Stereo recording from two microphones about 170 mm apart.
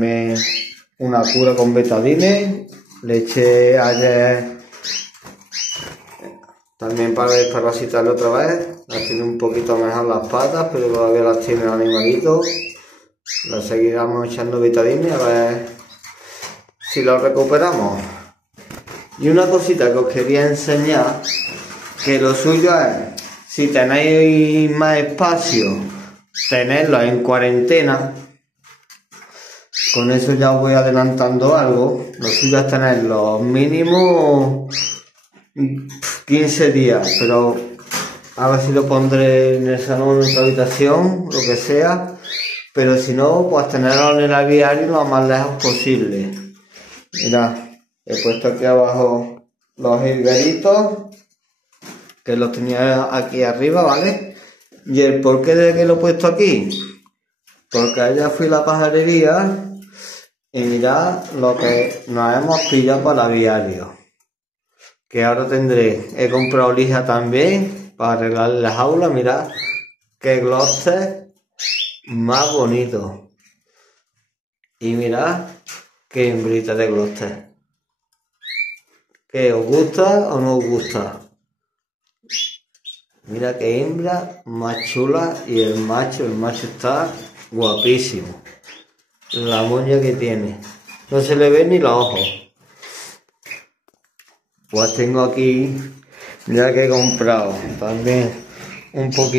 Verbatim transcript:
Una cura con betadine, le eché ayer también para desparasitarle otra vez. Las tiene un poquito mejor las patas, pero todavía las tiene el animalito. La seguiremos echando betadine a ver si lo recuperamos. Y una cosita que os quería enseñar, que lo suyo es, si tenéis más espacio, tenerlo en cuarentena. Con eso ya os voy adelantando algo. Lo suyo es tenerlo mínimo quince días, pero a ver si lo pondré en el salón, en otra habitación, lo que sea. Pero si no, pues tenerlo en el aviario lo más lejos posible. Mirad, he puesto aquí abajo los jilgueritos, que los tenía aquí arriba, ¿vale? ¿Y el porqué de que lo he puesto aquí? Porque allá fui a la pajarería y mirad lo que nos hemos pillado para el aviario. Que ahora tendré, he comprado lija también para arreglar las jaulas. Mirad qué glosses más bonito. Y mirad qué hembrita de glosses. ¿Qué os gusta o no os gusta? Mira qué hembra más chula, y el macho, el macho está guapísimo. La moña que tiene, no se le ve ni los ojos. Pues tengo aquí, ya que he comprado también un poquito.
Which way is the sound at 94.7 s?
10° left (ahead or behind).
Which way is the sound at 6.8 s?
5° left (ahead or behind).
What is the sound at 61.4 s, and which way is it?
Speech, 20° left (ahead or behind).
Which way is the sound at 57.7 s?
15° left (ahead or behind).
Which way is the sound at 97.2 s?
5° left (ahead or behind).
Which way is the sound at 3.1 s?
15° left (ahead or behind).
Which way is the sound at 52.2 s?
10° left (ahead or behind).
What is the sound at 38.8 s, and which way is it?
A man's voice, centre (ahead or behind).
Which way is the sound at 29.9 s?
15° left (ahead or behind).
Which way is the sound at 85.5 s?
15° left (ahead or behind).